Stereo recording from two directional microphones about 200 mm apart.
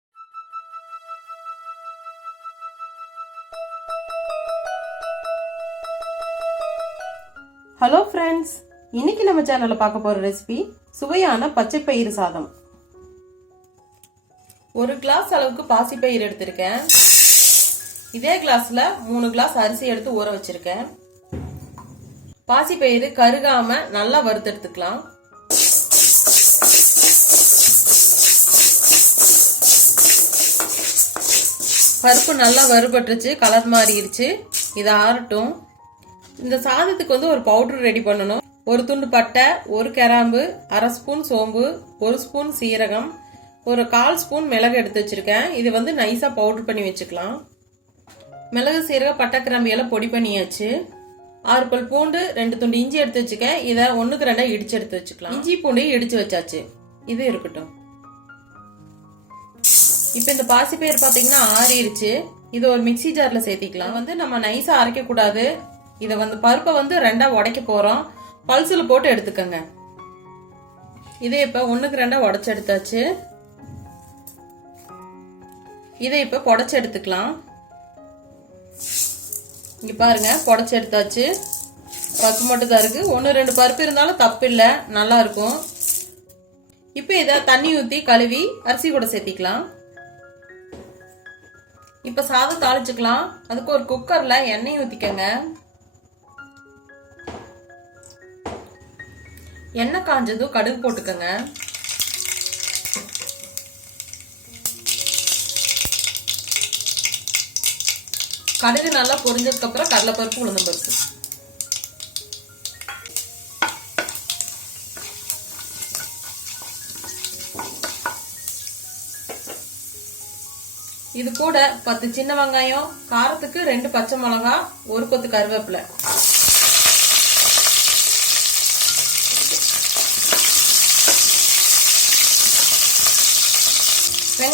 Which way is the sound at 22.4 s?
55° right (ahead or behind).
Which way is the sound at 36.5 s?
50° right (ahead or behind).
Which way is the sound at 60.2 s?
55° right (ahead or behind).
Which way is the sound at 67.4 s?
55° right (ahead or behind).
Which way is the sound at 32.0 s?
50° right (ahead or behind).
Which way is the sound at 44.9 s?
50° right (ahead or behind).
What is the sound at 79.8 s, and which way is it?
A woman's voice, 55° right (ahead or behind).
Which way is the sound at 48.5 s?
55° right (ahead or behind).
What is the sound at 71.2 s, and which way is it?
A woman's voice, 55° right (ahead or behind).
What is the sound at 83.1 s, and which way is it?
A woman's voice, 55° right (ahead or behind).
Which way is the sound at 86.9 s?
50° right (ahead or behind).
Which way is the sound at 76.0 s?
50° right (ahead or behind).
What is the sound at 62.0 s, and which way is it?
Speech, 55° right (ahead or behind).